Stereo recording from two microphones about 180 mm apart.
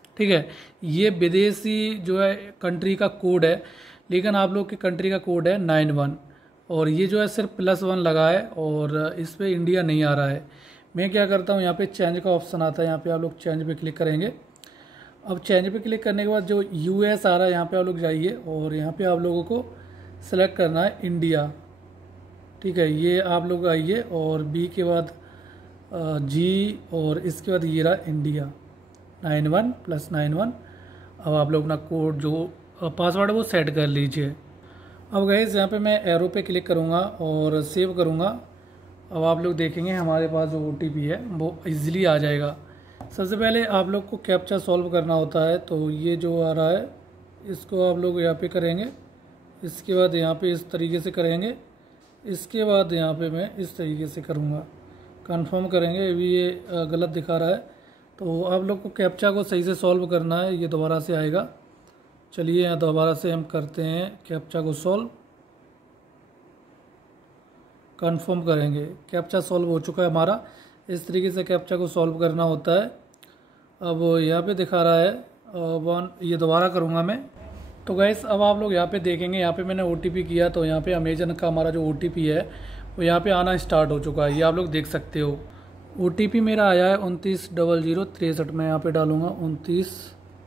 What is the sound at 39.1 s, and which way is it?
A man's voice, centre (ahead or behind).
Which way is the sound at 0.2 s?
Centre (ahead or behind).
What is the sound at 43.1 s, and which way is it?
A man's voice, 15° right (ahead or behind).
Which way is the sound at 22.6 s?
20° right (ahead or behind).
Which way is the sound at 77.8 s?
5° left (ahead or behind).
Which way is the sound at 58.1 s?
15° right (ahead or behind).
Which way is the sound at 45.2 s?
25° right (ahead or behind).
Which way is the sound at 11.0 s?
15° right (ahead or behind).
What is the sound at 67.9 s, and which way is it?
Speech, 30° right (ahead or behind).